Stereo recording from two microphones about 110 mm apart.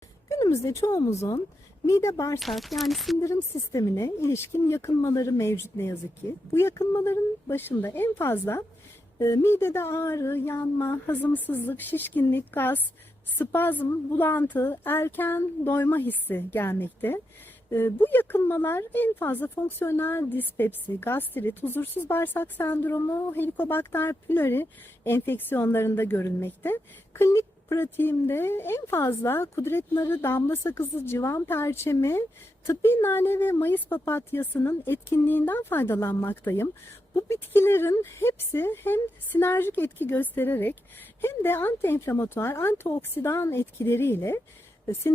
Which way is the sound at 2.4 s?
Centre (ahead or behind).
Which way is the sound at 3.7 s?
30° left (ahead or behind).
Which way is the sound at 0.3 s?
30° left (ahead or behind).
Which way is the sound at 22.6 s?
20° left (ahead or behind).